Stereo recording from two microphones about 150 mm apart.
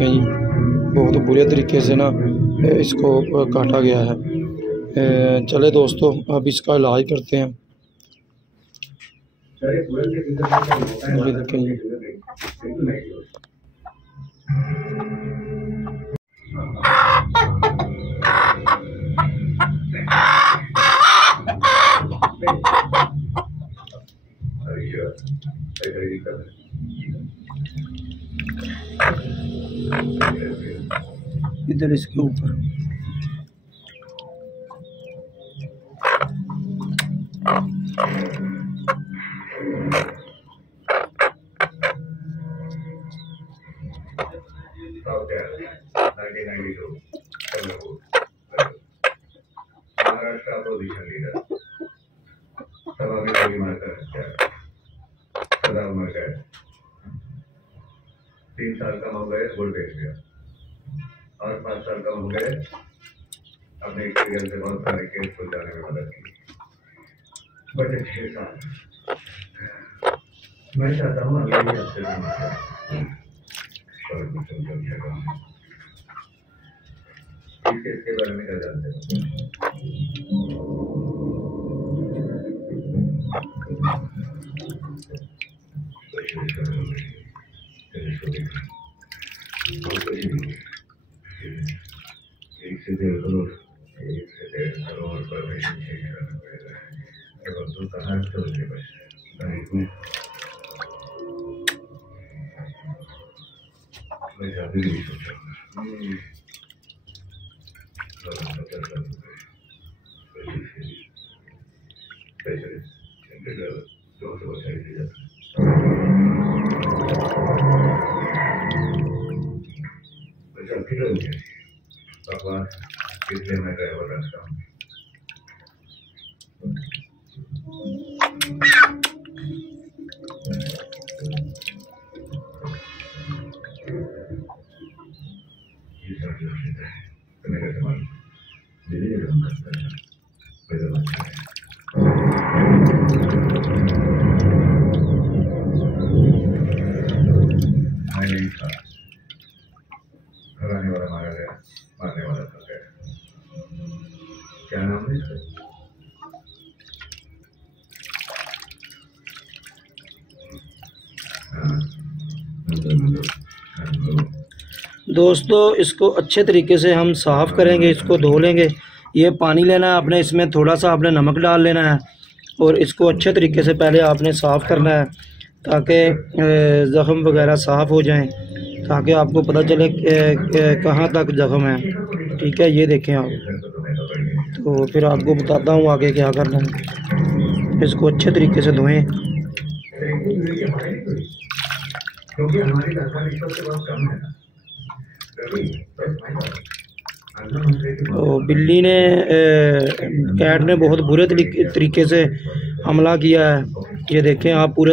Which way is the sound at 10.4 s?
Centre (ahead or behind).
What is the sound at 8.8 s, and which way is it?
Bird, 30° right (ahead or behind).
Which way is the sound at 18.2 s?
25° left (ahead or behind).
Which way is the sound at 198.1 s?
5° right (ahead or behind).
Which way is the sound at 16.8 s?
15° left (ahead or behind).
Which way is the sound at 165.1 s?
Centre (ahead or behind).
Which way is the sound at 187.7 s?
5° right (ahead or behind).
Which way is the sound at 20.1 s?
Centre (ahead or behind).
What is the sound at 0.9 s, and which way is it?
Speech, 25° right (ahead or behind).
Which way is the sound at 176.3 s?
10° right (ahead or behind).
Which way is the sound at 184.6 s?
Centre (ahead or behind).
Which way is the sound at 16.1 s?
Centre (ahead or behind).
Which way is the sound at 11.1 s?
25° right (ahead or behind).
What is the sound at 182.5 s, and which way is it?
A man's voice, 10° right (ahead or behind).